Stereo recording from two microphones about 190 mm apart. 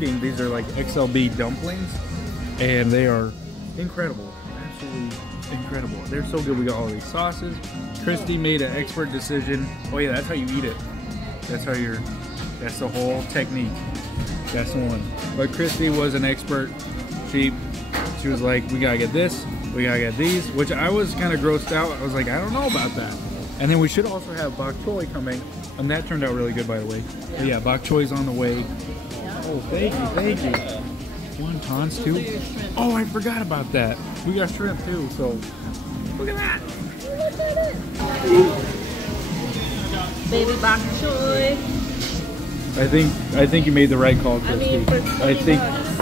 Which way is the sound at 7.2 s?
25° left (ahead or behind).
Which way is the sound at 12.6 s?
5° left (ahead or behind).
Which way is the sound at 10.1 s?
Centre (ahead or behind).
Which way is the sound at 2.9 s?
60° left (ahead or behind).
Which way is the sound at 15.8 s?
15° left (ahead or behind).